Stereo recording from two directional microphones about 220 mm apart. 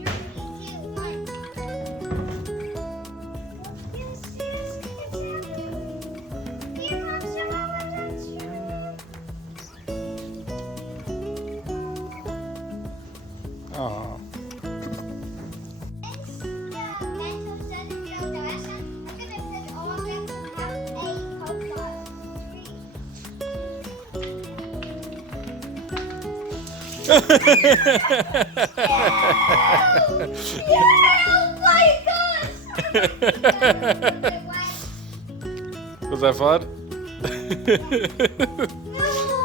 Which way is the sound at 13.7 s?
25° left (ahead or behind).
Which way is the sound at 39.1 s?
Centre (ahead or behind).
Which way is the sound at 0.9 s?
Centre (ahead or behind).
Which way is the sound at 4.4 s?
Centre (ahead or behind).